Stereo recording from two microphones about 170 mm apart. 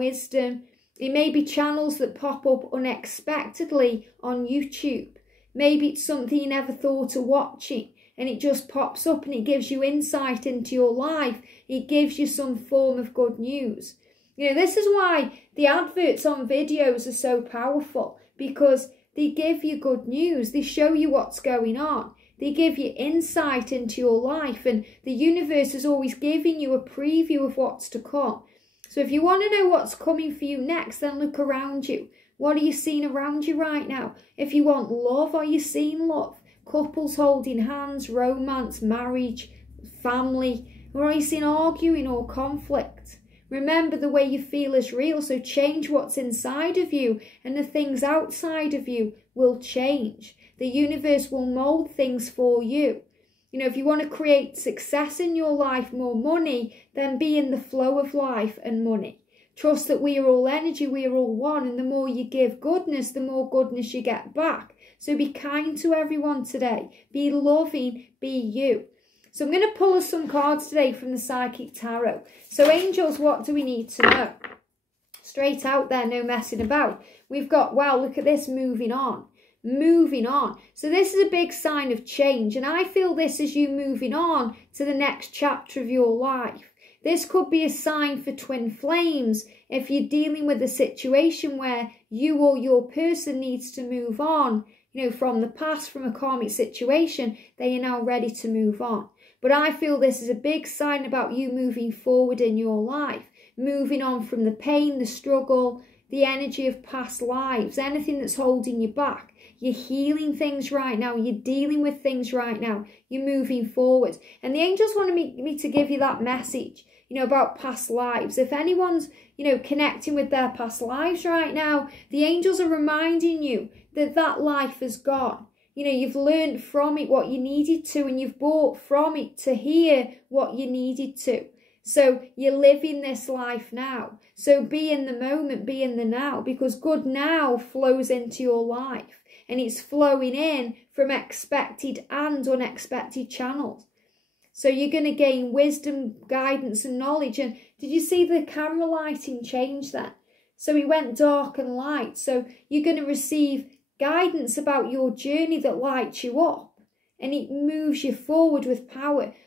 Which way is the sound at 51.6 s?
5° right (ahead or behind).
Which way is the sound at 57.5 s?
Centre (ahead or behind).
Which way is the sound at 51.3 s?
20° left (ahead or behind).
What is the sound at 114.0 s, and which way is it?
A woman's voice, 5° right (ahead or behind).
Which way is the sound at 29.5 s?
5° right (ahead or behind).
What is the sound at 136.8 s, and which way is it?
A woman's voice, 5° right (ahead or behind).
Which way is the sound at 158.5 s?
5° right (ahead or behind).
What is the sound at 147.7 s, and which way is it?
A woman's voice, 5° right (ahead or behind).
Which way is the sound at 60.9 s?
5° right (ahead or behind).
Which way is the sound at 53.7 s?
5° right (ahead or behind).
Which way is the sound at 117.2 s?
Centre (ahead or behind).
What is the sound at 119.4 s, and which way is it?
A woman's voice, 5° right (ahead or behind).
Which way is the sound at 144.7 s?
5° right (ahead or behind).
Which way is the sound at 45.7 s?
5° right (ahead or behind).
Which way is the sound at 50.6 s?
5° right (ahead or behind).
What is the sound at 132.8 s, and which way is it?
A woman's voice, 5° right (ahead or behind).